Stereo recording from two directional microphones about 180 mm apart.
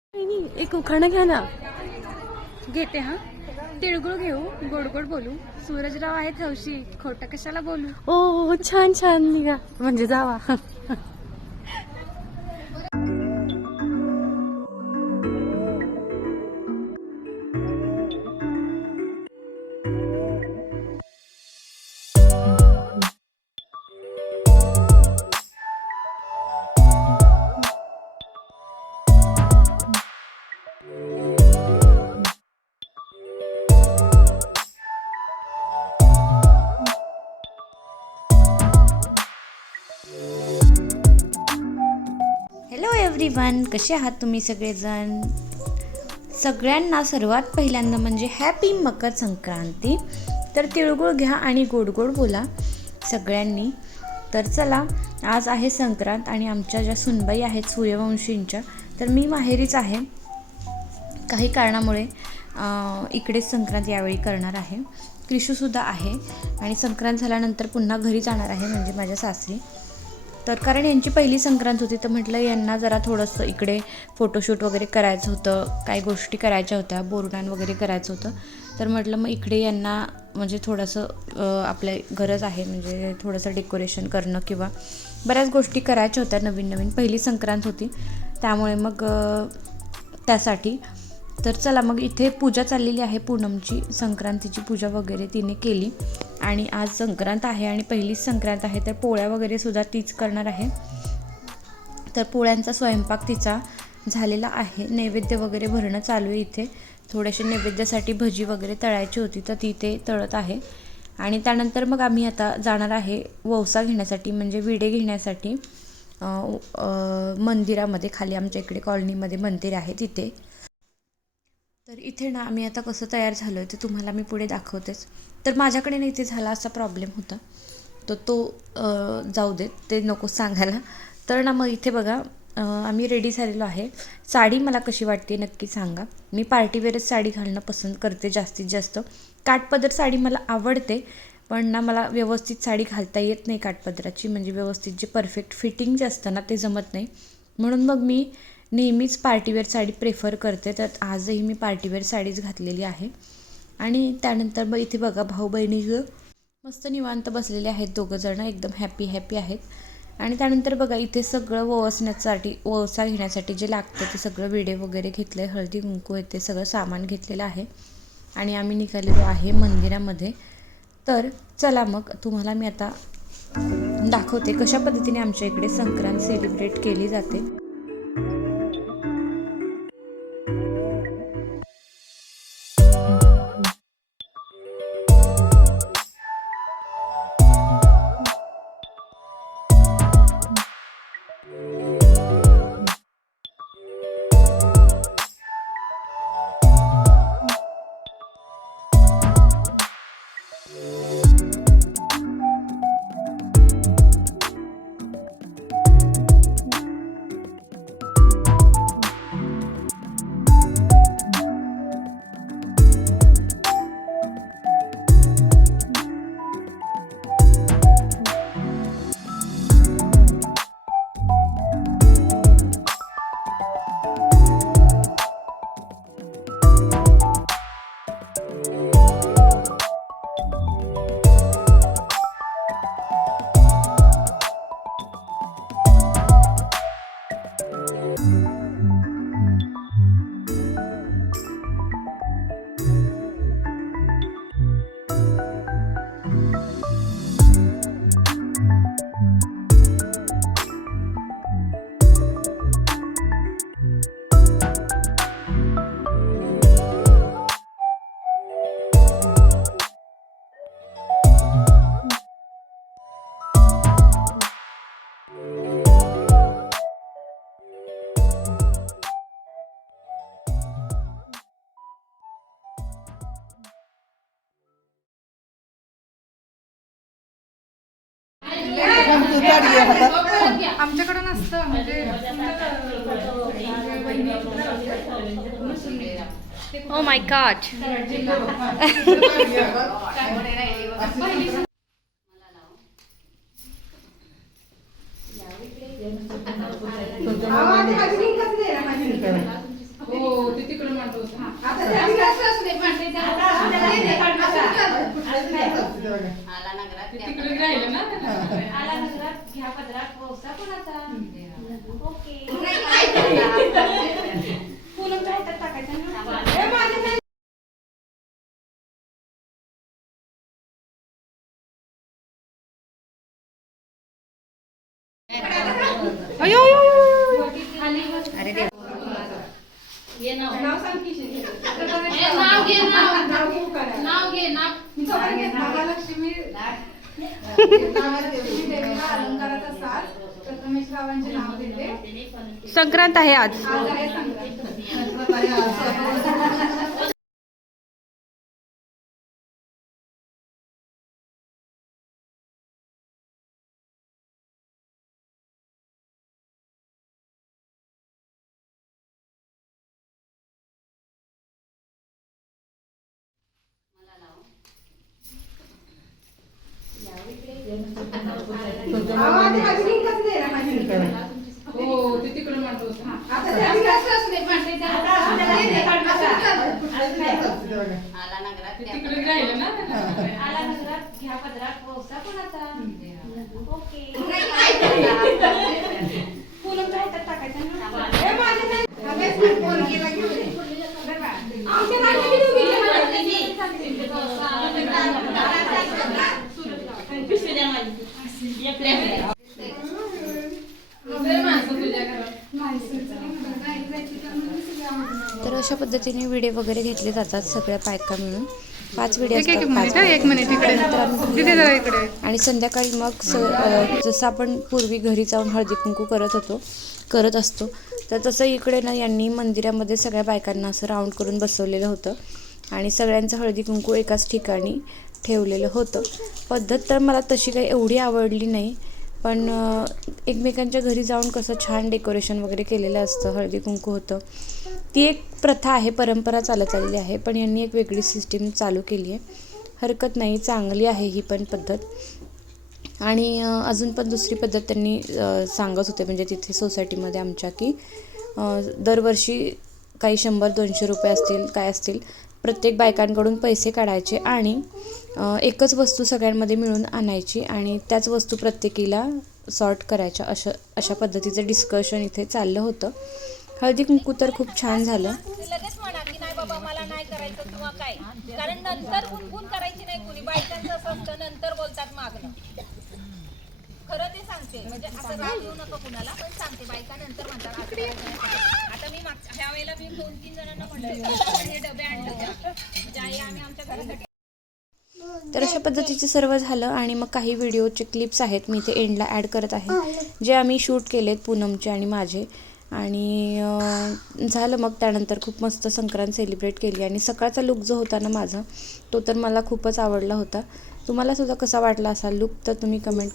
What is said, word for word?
एक उखाणं घ्या ना. घेते हा. तिळगुळ घेऊ, गोड गोड बोलू, सूरजराव आहेत हौशी, खोटं कशाला बोलू. ओ छान छान निघा म्हणजे जावा. हॅलो एव्हरीवन, कसे आहात तुम्ही सगळेजण. सगळ्यांना सर्वात पहिल्यांदा म्हणजे हॅपी मकर संक्रांती. तर तिळगुळ घ्या आणि गोड गोड बोला सगळ्यांनी. तर चला, आज आहे संक्रांत आणि आमच्या ज्या सुनबाई आहेत सूर्यवंशींच्या, तर मी माहेरीच आहे. काही कारणामुळे इकडेच संक्रांत यावेळी करणार आहे. क्रिशूसुद्धा आहे आणि संक्रांत झाल्यानंतर पुन्हा घरी जाणार आहे, म्हणजे माझ्या सासरी. तर कारण यांची पहिली संक्रांत होती, तर म्हटलं यांना जरा थोडंसं इकडे फोटोशूट वगैरे करायचं होतं, काही गोष्टी करायच्या होत्या, बोरडान वगैरे करायचं होतं. तर म्हटलं मग इकडे यांना म्हणजे थोडंसं आपल्या गरज आहे, म्हणजे थोडंसं डेकोरेशन करणं किंवा बऱ्याच गोष्टी करायच्या होत्या नवीन नवीन. पहिली संक्रांत होती त्यामुळे मग त्यासाठी. तर चला मग इथे पूजा चाललेली आहे, पूनमची संक्रांतीची पूजा वगैरे तिने केली. आणि आज संक्रांत आहे आणि पहिलीच संक्रांत आहे, तर पोळ्या वगैरे सुद्धा तीच करणार आहे. तर पोळ्यांचा स्वयंपाक तिचा झालेला आहे. नैवेद्य वगैरे भरणं चालू आहे इथे. थोडेसे नैवेद्यासाठी भजी वगैरे तळायची होती, तर ती ते तळत आहे. आणि त्यानंतर मग आम्ही आता जाणार आहे वौसा घेण्यासाठी, म्हणजे विडे घेण्यासाठी मंदिरामध्ये. खाली आमच्या इकडे कॉलनीमध्ये मंदिर आहे तिथे. तर इथे ना आम्ही आता कसं तयार झालो आहे ते तुम्हाला मी पुढे दाखवतेच. तर माझ्याकडे ना इथे झाला असा प्रॉब्लेम होता, तर तो जाऊ देत, ते नको सांगायला. तर ना मग इथे बघा आम्ही रेडी झालेलो आहे. साडी मला कशी वाटते नक्की सांगा. मी पार्टीवेअरच साडी घालणं पसंत करते जास्तीत जास्त. काठपदर साडी मला आवडते, पण ना मला व्यवस्थित साडी घालता येत नाही काठपदराची, म्हणजे व्यवस्थित जे परफेक्ट फिटिंग जे असतं ना ते जमत नाही. म्हणून मग मी नेहमीच पार्टीवेअर साडी प्रेफर करते. तर आजही मी पार्टीवेअर साडीच घातलेली आहे. आणि त्यानंतर मग इथे बघा भाऊ बहिणी मस्त निवांत बसलेले आहेत, दोघंजणं एकदम हॅपी हॅपी आहेत. आणि त्यानंतर बघा इथे सगळं ववसण्यासाठी ववसा घेण्यासाठी जे लागतं ते सगळं विडे वगैरे घेतलं आहे, हळदी कुंकू येते सगळं सामान घेतलेलं आहे. आणि आम्ही निघालेलो आहे मंदिरामध्ये. तर चला मग तुम्हाला मी आता दाखवते कशा पद्धतीने आमच्या इकडे संक्रांत सेलिब्रेट केली जाते. आमच्याकडे नसतं म्हणजे ओ माय गॉड हो ते तिकडे मांडतो आला नगरात तिकडे राहिलं ना आला नगरात घ्या पदरात पोसा कोणाचा ओके फुलं हातात टाकायचं ना अयो अरे देव ये नाव नाव सांग की नाव घे नाव नाव घे नाव मी महालक्ष्मी अलंकाराचा साज प्रथमेश रावांचे नाव देते. संक्रांत आहे आज. आज आहे संक्रांत. हो ते तिकडे मांडतो आला नगरात तिकडे राहिलं ना आला नगरात घ्या पदरात पोसा कोणाचा ओके फुलं हातात टाकायचं ना तर अशा पद्धतीने विडे वगैरे घेतले जातात सगळ्या बायका मिळून. पाच विडे असतात आणि संध्याकाळी मग जसं आपण पूर्वी घरी जाऊन हळदी कुंकू करत होतो करत असतो तर तसं इकडे ना यांनी मंदिरामध्ये सगळ्या बायकांना असं राऊंड करून बसवलेलं होतं आणि सगळ्यांचं हळदी कुंकू एकाच ठिकाणी ठेवलेलं होतं. पद्धत तर मला तशी काही एवढी आवडली नाही पण एकमेकांच्या घरी जाऊन कसं छान डेकोरेशन वगैरे केलेलं असतं हळदी कुंकू होतं ती एक प्रथा आहे परंपरा चालत आलेली आहे पण यांनी एक वेगळी सिस्टीम चालू केली आहे. हरकत नाही चांगली आहे ही पण पद्धत. आणि अजून पण दुसरी पद्धत त्यांनी सांगत होते म्हणजे तिथे सोसायटीमध्ये आमच्या की दरवर्षी काही शंभर दोनशे रुपये असतील काय असतील प्रत्येक बायकांकडून पैसे काढायचे आणि एकच वस्तू सगळ्यांमध्ये मिळून आणायची आणि त्याच वस्तू प्रत्येकीला सॉर्ट करायच्या अशा अशा पद्धतीचं डिस्कशन इथे चाललं होतं. हळदी कुंकू तर खूप छान झालं. लगेच म्हणा की नाही बाबा मला नाही करायचं किंवा काय कारण नंतर गुणगुण करायची नाही कुणी बायकांचं असं असतं नंतर बोलतात मागणं खरं ते सांगते म्हणजे असं राग येऊ नका कुणाला पण सांगते बायका नंतर म्हणतात आता मी ह्या वेळेला मी दोन तीन जणांना म्हटलं हे डबे आणले म्हणजे आई आम्ही आमच्या घरासाठी. तर अशा पद्धतीचं सर्व झालं आणि मग काही व्हिडिओचे क्लिप्स आहेत मी इथे एंडला ॲड करत आहे जे आम्ही शूट केलेत पूनमचे आणि माझे आणि झालं. मग त्यानंतर खूप मस्त संक्रांत सेलिब्रेट केली आणि सकाळचा लुक जो होता ना माझा तो तर मला खूपच आवडला होता. तुम्हाला सुद्धा कसा वाटला असा लुक तर तुम्ही कमेंट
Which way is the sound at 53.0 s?
10° left (ahead or behind).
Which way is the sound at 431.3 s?
10° left (ahead or behind).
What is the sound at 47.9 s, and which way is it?
A woman's voice, 5° left (ahead or behind).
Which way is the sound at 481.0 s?
80° left.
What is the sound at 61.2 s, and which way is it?
A woman's voice, 15° left (ahead or behind).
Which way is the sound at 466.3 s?
5° left (ahead or behind).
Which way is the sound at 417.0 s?
25° left (ahead or behind).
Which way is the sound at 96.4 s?
10° left (ahead or behind).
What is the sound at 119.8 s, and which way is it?
Speech, 15° left (ahead or behind).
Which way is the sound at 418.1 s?
10° left (ahead or behind).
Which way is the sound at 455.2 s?
15° left (ahead or behind).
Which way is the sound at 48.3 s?
20° left (ahead or behind).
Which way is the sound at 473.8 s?
10° left (ahead or behind).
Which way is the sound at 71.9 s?
10° left (ahead or behind).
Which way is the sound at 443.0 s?
15° left (ahead or behind).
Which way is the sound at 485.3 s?
15° left (ahead or behind).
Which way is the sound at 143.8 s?
10° left (ahead or behind).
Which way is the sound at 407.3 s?
10° left (ahead or behind).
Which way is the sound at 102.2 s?
10° left (ahead or behind).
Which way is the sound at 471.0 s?
5° left (ahead or behind).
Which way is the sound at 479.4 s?
70° left (ahead or behind).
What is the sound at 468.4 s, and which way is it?
A woman's voice, 10° left (ahead or behind).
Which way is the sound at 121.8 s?
15° left (ahead or behind).